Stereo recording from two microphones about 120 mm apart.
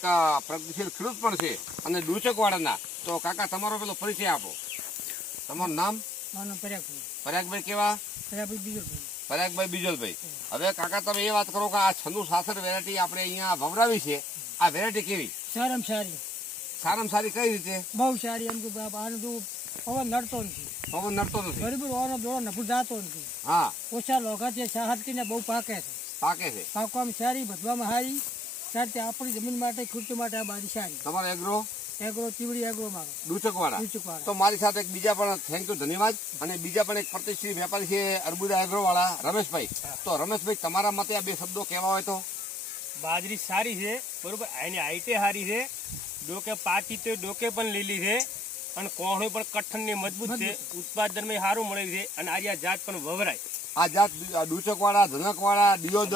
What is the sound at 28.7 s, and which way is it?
Speech, 20° left (ahead or behind).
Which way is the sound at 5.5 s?
10° left (ahead or behind).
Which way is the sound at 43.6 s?
5° right (ahead or behind).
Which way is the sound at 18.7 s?
5° left (ahead or behind).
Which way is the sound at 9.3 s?
5° left (ahead or behind).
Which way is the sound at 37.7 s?
30° left (ahead or behind).